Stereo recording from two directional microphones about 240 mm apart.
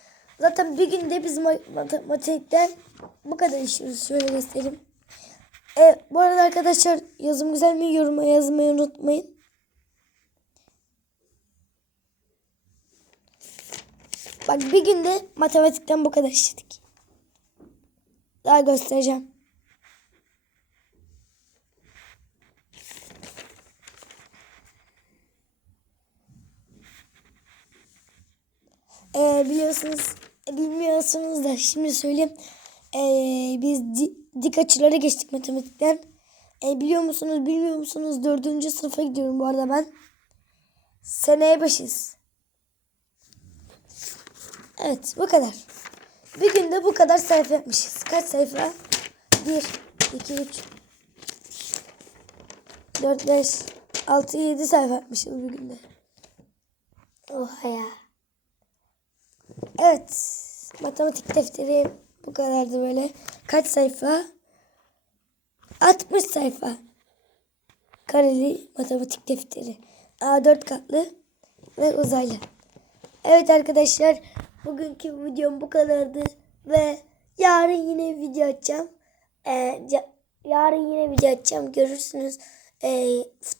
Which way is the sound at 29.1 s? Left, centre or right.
Left.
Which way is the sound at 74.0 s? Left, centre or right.
Centre.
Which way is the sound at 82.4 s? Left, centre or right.
Centre.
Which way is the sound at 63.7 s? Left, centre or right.
Left.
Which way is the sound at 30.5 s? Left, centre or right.
Left.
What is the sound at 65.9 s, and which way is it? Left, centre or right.
A woman's voice, left.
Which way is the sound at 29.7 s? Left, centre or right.
Left.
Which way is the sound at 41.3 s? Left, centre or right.
Left.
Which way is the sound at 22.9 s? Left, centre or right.
Centre.